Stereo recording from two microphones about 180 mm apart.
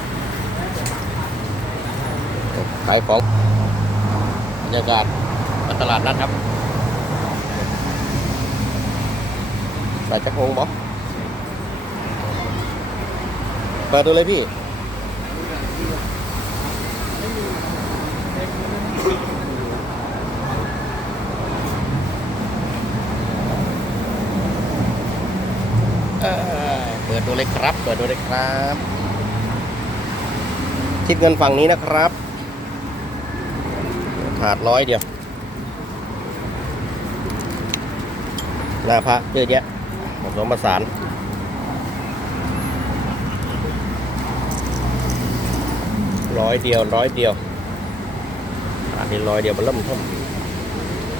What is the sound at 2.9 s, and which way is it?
Speech, 25° right (ahead or behind).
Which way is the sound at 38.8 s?
25° right (ahead or behind).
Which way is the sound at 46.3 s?
20° right (ahead or behind).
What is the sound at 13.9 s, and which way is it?
Speech, 25° right (ahead or behind).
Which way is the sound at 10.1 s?
15° right (ahead or behind).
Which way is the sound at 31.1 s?
25° right (ahead or behind).